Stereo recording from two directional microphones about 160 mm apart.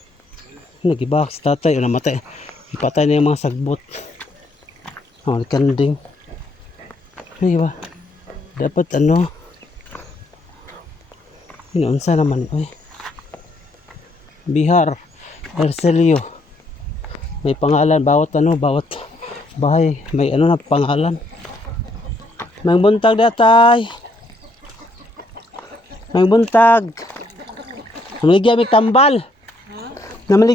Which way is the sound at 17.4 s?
40° left (ahead or behind).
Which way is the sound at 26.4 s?
10° left (ahead or behind).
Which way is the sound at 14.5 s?
45° left (ahead or behind).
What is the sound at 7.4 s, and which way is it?
Speech, 50° left (ahead or behind).